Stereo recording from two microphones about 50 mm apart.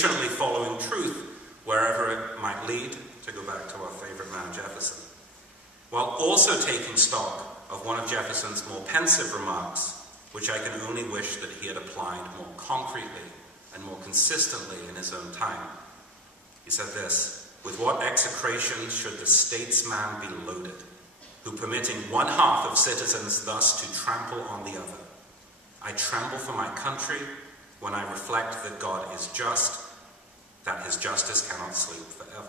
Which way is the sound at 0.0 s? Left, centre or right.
Right.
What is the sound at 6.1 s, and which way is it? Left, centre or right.
A man's voice, right.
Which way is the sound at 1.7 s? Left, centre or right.
Right.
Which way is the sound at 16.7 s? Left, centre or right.
Right.